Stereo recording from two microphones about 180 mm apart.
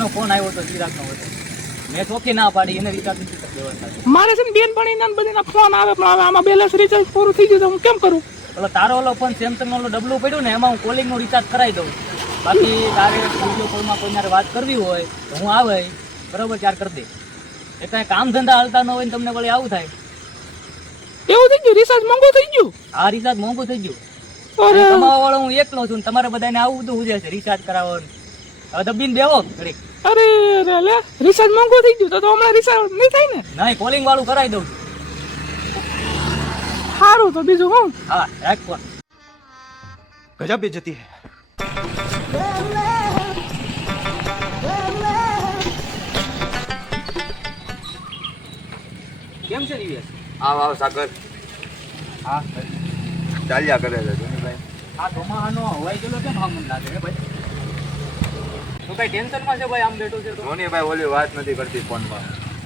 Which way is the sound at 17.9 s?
15° right (ahead or behind).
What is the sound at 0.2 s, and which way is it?
Speech, 15° right (ahead or behind).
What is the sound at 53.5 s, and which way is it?
Speech, 5° left (ahead or behind).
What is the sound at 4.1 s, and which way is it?
A man's voice, 30° left (ahead or behind).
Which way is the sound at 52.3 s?
5° right (ahead or behind).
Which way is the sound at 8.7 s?
15° right (ahead or behind).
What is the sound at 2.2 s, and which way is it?
Speech, 15° right (ahead or behind).